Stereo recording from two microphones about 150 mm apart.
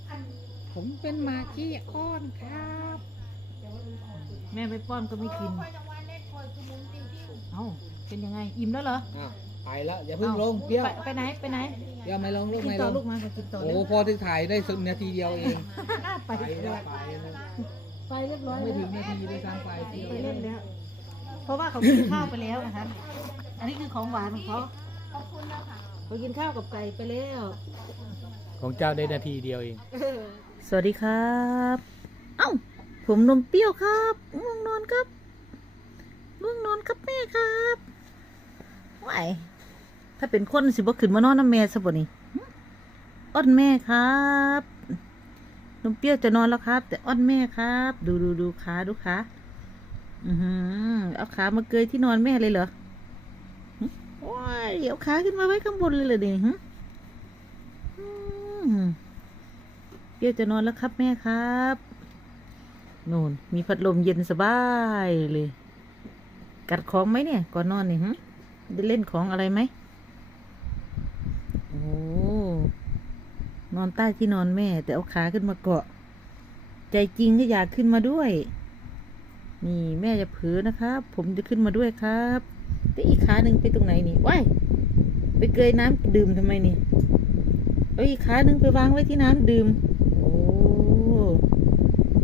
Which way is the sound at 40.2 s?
5° right (ahead or behind).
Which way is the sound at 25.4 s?
30° left (ahead or behind).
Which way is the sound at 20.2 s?
15° left (ahead or behind).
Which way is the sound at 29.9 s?
20° right (ahead or behind).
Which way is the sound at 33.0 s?
10° right (ahead or behind).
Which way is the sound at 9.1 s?
45° left (ahead or behind).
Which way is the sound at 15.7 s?
15° left (ahead or behind).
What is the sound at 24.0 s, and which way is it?
Speech, 15° right (ahead or behind).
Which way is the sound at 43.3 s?
20° right (ahead or behind).